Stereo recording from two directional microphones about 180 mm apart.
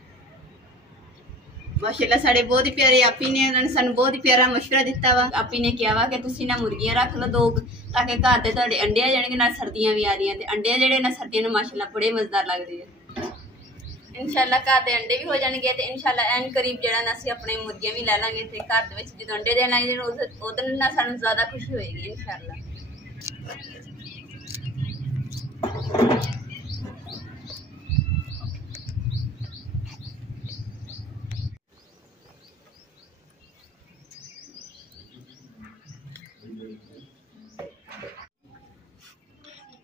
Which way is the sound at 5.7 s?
5° right (ahead or behind).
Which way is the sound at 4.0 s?
35° right (ahead or behind).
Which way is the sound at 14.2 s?
5° left (ahead or behind).